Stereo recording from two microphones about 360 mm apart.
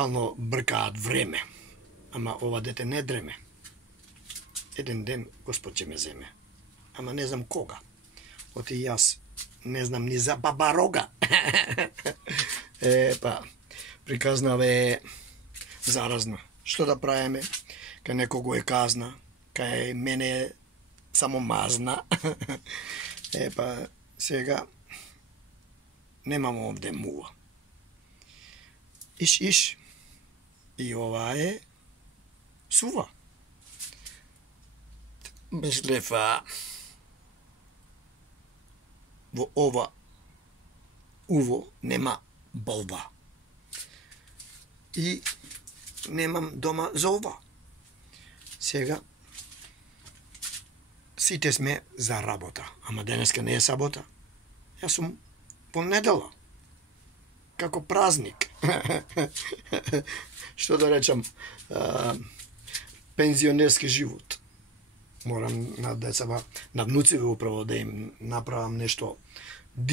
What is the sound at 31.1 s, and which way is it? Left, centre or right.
Speech, centre.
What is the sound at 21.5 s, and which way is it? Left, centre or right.
Speech, centre.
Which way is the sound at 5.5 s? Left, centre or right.
Centre.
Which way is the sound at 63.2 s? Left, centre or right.
Centre.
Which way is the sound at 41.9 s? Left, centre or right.
Centre.